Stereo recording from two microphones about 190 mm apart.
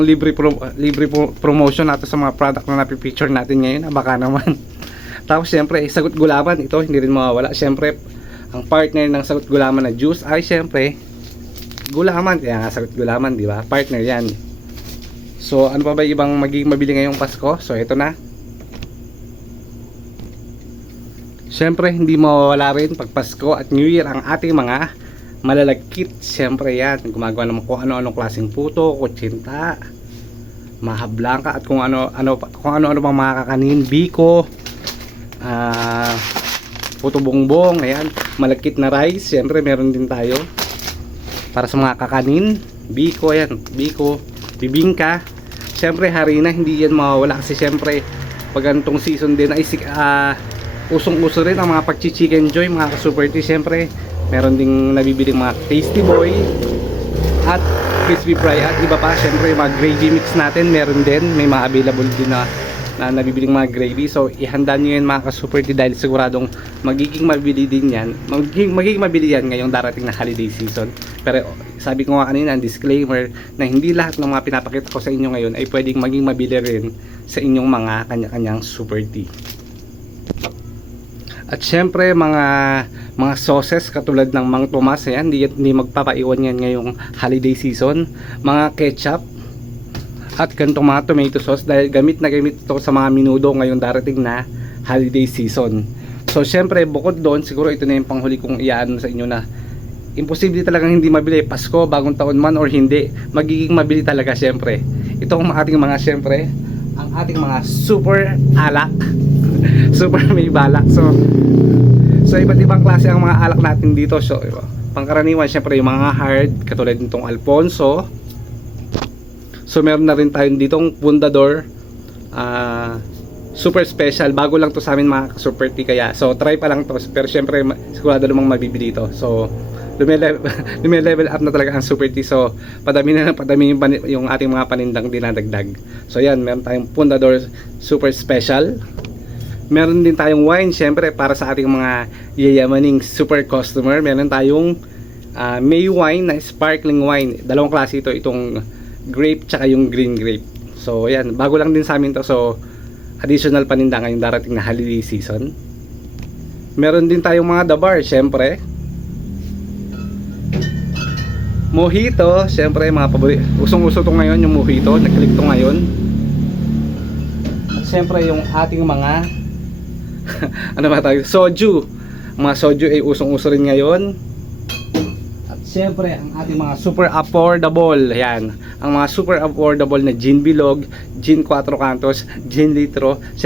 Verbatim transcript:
Libre, pro, libre po, promotion natin sa mga product na napipicture natin ngayon. Baka naman. Tapos siyempre, Sagot Gulaman. Ito, hindi rin mawawala. Siyempre, ang partner ng Sagot Gulaman na juice ay siyempre, gulaman. Kaya nga Sagot Gulaman, di ba? Partner yan. So, ano pa ba ibang magiging mabili ngayong Pasko? So, ito na. Siyempre, hindi mawawala rin pag Pasko at New Year ang ating mga malalagkit. Siyempre yan, gumagawa naman kung ano-anong klaseng puto, kutsinta, maha blanca, at kung ano-ano kung ano-ano pang mga kakanin, biko, uh, puto bongbong, ayan, malagkit na rice. Siyempre meron din tayo para sa mga kakanin, biko, ayan, biko, bibingka. Siyempre harina, hindi yan mawawala kasi siyempre pag ganitong season din ay uh, usong-uso rin ang mga pag-chicken joy, mga ka-super tea. Siyempre meron ding nabibiling mga Tasty Boy at Crispy Fry at iba pa. Siyempre mga gravy mix natin meron din, may mga available din na, na nabibiling mga gravy. So ihanda nyo yan mga ka-super tea dahil siguradong magiging mabili din yan, magiging, magiging mabili yan ngayong darating na holiday season. Pero sabi ko nga kanina, disclaimer na hindi lahat ng mga pinapakita ko sa inyo ngayon ay pwedeng maging mabili rin sa inyong mga kanya-kanyang super tea. At syempre mga mga sauces katulad ng Mang Tomas, ayan, hindi, hindi magpapaiwan yan ngayong holiday season. Mga ketchup at ganitong mga tomato sauce dahil gamit na gamit ito sa mga minudo ngayong darating na holiday season. So syempre bukod doon, siguro ito na yung panghuli kong iaan sa inyo na imposible talagang hindi mabili, Pasko, bagong taon man or hindi, magiging mabili talaga syempre. Ito ang ating mga syempre, ang ating mga super alak. Super may balak. So So iba't ibang klase ang mga alak natin dito. So pangkaraniwan syempre yung mga hard katulad nitong Alfonso. So meron na rin tayo ditong Fundador, uh, super special. Bago lang to sa amin mga super tea, kaya so try pa lang to. Pero syempre sigurado namang mabibili ito. So lume-level up na talaga ang super tea. So padami na padami yung, yung ating mga panindang dinadagdag. So yan, meron tayong Fundador super special. Meron din tayong wine, syempre para sa ating mga yayamaning super customer. Meron tayong uh, May wine na sparkling wine. Dalawang klase ito, itong grape tsaka yung green grape. So yan, bago lang din sa amin to. So additional paninda ngayong darating na holiday season. Meron din tayong mga dabar, syempre. Mojito, syempre mga paborito. Usong-uso to ngayon yung mojito, nag-click to ngayon. At syempre yung ating mga ano ba tayo? Soju. Mga soju ay usong-uso rin ngayon. At syempre ang ating mga super affordable, yan, ang mga super affordable na gin bilog, gin quattro cantos, gin litro.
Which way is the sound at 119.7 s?
Centre (ahead or behind).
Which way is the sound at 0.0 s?
Centre (ahead or behind).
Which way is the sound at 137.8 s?
5° left (ahead or behind).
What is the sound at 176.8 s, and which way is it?
Speech, 15° right (ahead or behind).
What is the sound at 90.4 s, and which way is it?
A man's voice, centre (ahead or behind).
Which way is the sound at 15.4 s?
Centre (ahead or behind).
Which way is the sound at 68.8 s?
Centre (ahead or behind).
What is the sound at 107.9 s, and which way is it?
A man's voice, 5° right (ahead or behind).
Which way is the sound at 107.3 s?
20° right (ahead or behind).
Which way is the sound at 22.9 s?
Centre (ahead or behind).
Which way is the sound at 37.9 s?
Centre (ahead or behind).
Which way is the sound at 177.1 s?
Centre (ahead or behind).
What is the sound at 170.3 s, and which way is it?
Speech, centre (ahead or behind).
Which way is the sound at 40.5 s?
20° right (ahead or behind).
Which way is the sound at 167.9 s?
20° right (ahead or behind).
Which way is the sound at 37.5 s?
15° right (ahead or behind).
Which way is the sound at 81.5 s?
5° right (ahead or behind).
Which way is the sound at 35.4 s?
Centre (ahead or behind).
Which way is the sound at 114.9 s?
5° left (ahead or behind).